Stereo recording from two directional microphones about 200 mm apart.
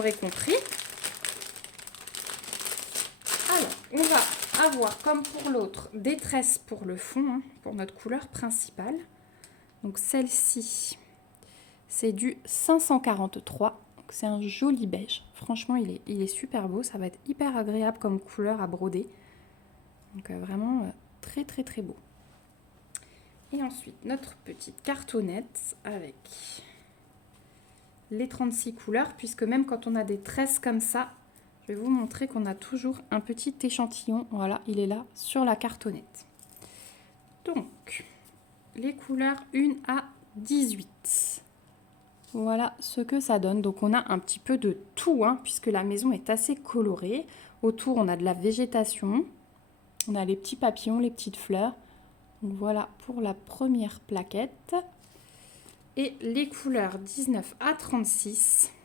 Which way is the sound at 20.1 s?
50° left (ahead or behind).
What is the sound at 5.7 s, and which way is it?
A woman's voice, 60° left (ahead or behind).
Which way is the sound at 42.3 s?
30° left (ahead or behind).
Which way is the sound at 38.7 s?
55° left (ahead or behind).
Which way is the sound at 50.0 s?
30° left (ahead or behind).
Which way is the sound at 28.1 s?
60° left (ahead or behind).